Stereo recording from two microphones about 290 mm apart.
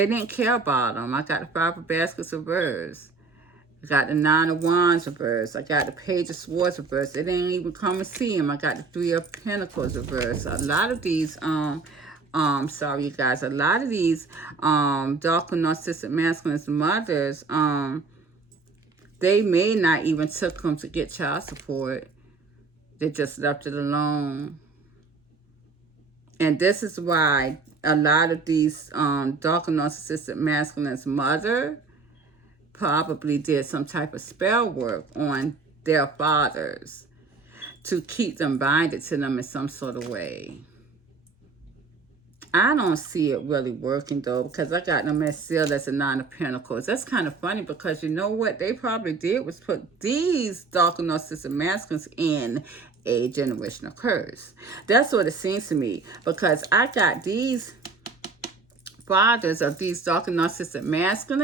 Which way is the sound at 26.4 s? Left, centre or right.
Centre.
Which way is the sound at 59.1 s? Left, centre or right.
Centre.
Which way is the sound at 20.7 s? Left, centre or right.
Centre.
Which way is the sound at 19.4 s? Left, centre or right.
Centre.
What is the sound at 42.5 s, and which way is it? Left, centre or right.
Speech, centre.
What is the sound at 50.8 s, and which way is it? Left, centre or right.
Speech, centre.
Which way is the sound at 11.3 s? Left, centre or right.
Centre.